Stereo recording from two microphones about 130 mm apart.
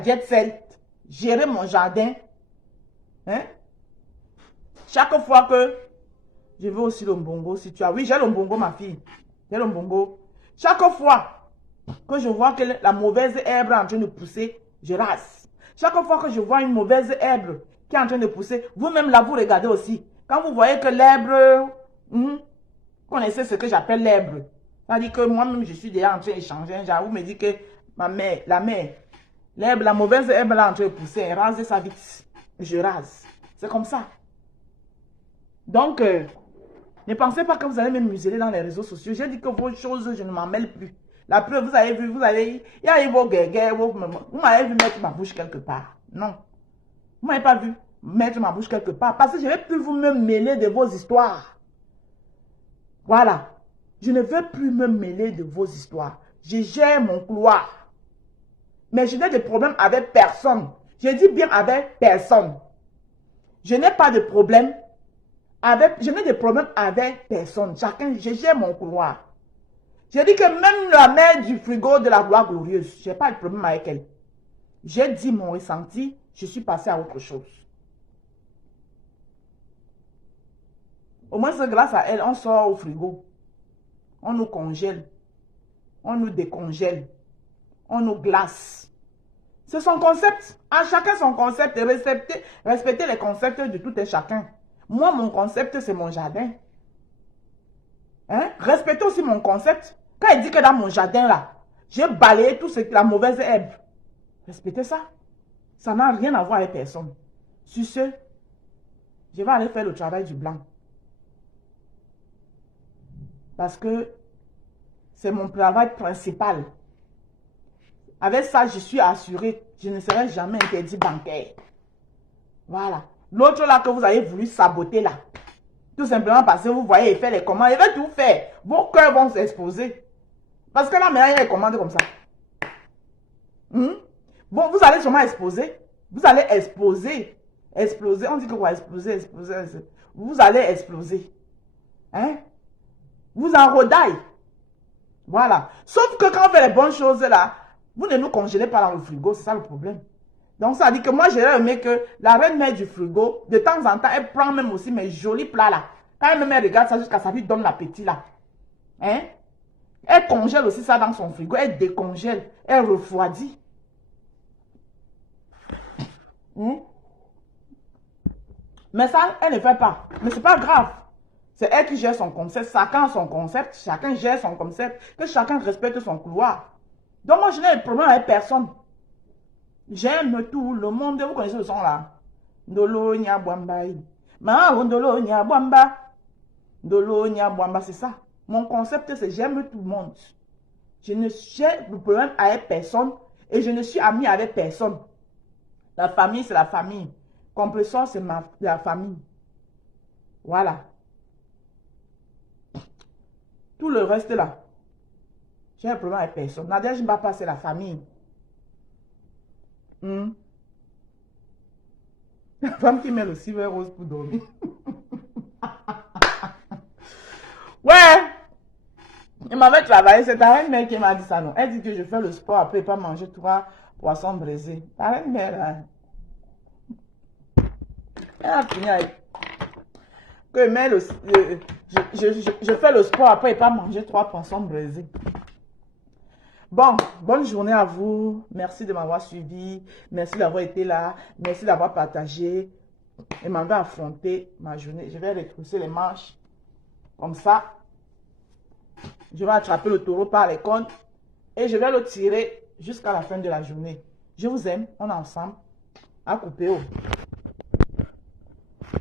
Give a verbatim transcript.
jet set, gérer mon jardin. Hein? Chaque fois que je veux aussi le mbongo, si tu as... Oui, j'ai le mbongo, ma fille. J'ai le mbongo. Chaque fois que je vois que la mauvaise herbe est en train de pousser, je rase. Chaque fois que je vois une mauvaise herbe qui est en train de pousser, vous-même là, vous regardez aussi. Quand vous voyez que l'herbe... Hmm, connaissez ce que j'appelle l'herbe. C'est-à-dire que moi-même, je suis déjà en train d'échanger. Genre, vous me dites que ma mère, la mère, l'herbe, la mauvaise herbe là en train de pousser, elle rase ça vite. Je rase. C'est comme ça. Donc, euh, ne pensez pas que vous allez me museler dans les réseaux sociaux. J'ai dit que vos choses, je ne m'en mêle plus. La preuve, vous avez vu, vous avez... Il y a eu vos guerres, vos... Vous m'avez vu mettre ma bouche quelque part. Non. Vous m'avez pas vu mettre ma bouche quelque part. Parce que je ne vais plus vous me mêler de vos histoires. Voilà. Je ne veux plus me mêler de vos histoires. Je gère mon couloir. Mais je n'ai de problème avec personne. Je dis bien avec personne. Je n'ai pas de problème avec... Je n'ai de problème avec personne. Chacun, je gère mon couloir. J'ai dit que même la mère du frigo de la gloire glorieuse, je n'ai pas de problème avec elle. J'ai dit mon ressenti, je suis passé à autre chose. Au moins, grâce à elle, on sort au frigo. On nous congèle. On nous décongèle. On nous glace. C'est son concept. À chacun son concept. Et respecter, respecter les concepts de tout et chacun. Moi, mon concept, c'est mon jardin. Hein? Respectez aussi mon concept. Quand il dit que dans mon jardin, là, j'ai balayé tout ce qui est la mauvaise herbe. Respectez ça. Ça n'a rien à voir avec personne. Sur ce, je vais aller faire le travail du blanc. Parce que c'est mon travail principal. Avec ça, je suis assuré. Je ne serai jamais interdit bancaire. Voilà. L'autre là que vous avez voulu saboter là. Tout simplement parce que vous voyez, il fait les commandes. Il va tout faire. Vos cœurs vont s'exposer. Parce que là, maintenant, il y a les commandes comme ça. Hmm? Bon, vous allez sûrement exposer. Vous allez exploser. Exploser. On dit que quoi? Exploser, exploser, exploser. Vous allez exploser. Hein? Vous en rodaille. Voilà. Sauf que quand on fait les bonnes choses là, vous ne nous congélez pas dans le frigo. C'est ça le problème. Donc, ça dit que moi, j'ai aimé que la reine mère du frigo, de temps en temps, elle prend même aussi mes jolis plats là. Quand elle me regarde ça jusqu'à ça lui donne l'appétit là. Hein? Elle congèle aussi ça dans son frigo. Elle décongèle. Elle refroidit. Hein? Mais ça, elle ne fait pas. Mais c'est pas grave. C'est elle qui gère son concept. Chacun son concept. Chacun gère son concept. Que chacun respecte son couloir. Donc, moi, je n'ai de problème avec personne. J'aime tout le monde. Vous connaissez le son là? Ndolo nya bwamba. Ma ndolo nya bwamba. Ndolo nya bwamba, c'est ça. Mon concept, c'est j'aime tout le monde. Je ne suis de problème avec personne. Et je ne suis ami avec personne. La famille, c'est la famille. Compresseur, c'est la famille. Voilà. Tout le reste là. J'ai un problème avec personne. Nadia Jimbapa, c'est la famille. Hmm. La femme qui met le civet rose pour dormir. Ouais. Il m'avait travaillé. C'est ta reine-mère qui m'a dit ça, non. Elle dit que je fais le sport après pas manger trois poissons braisés. Ta reine-mère, là. Elle a fini avec. Que mais le, le, je, je, je, je fais le sport après pas manger trois poissons braisés. Bon, bonne journée à vous. Merci de m'avoir suivi. Merci d'avoir été là. Merci d'avoir partagé. Et m'en vais affronter ma journée. Je vais retrousser les manches. Comme ça. Je vais attraper le taureau par les cornes. Et je vais le tirer jusqu'à la fin de la journée. Je vous aime. On est ensemble. À couper.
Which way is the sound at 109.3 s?
30° left (ahead or behind).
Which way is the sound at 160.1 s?
25° left (ahead or behind).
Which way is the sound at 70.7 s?
30° left (ahead or behind).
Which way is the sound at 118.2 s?
30° left (ahead or behind).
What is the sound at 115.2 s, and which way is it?
A woman's voice, 25° left (ahead or behind).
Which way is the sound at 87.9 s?
25° left (ahead or behind).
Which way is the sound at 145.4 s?
30° left (ahead or behind).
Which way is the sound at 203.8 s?
30° left (ahead or behind).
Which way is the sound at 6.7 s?
30° left (ahead or behind).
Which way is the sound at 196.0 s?
30° left (ahead or behind).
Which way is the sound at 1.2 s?
25° left (ahead or behind).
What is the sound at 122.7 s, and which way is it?
Speech, 30° left (ahead or behind).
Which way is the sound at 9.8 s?
25° left (ahead or behind).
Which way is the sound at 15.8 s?
30° left (ahead or behind).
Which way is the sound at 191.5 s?
35° left (ahead or behind).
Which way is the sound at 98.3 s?
30° left (ahead or behind).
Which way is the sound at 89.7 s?
25° left (ahead or behind).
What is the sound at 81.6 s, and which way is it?
Speech, 30° left (ahead or behind).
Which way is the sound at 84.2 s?
30° left (ahead or behind).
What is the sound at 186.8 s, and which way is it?
Speech, 30° left (ahead or behind).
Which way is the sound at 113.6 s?
25° left (ahead or behind).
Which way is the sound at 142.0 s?
30° left (ahead or behind).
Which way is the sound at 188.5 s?
30° left (ahead or behind).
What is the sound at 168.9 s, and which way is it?
Speech, 30° left (ahead or behind).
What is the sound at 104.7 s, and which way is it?
A woman's voice, 30° left (ahead or behind).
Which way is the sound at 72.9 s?
35° left (ahead or behind).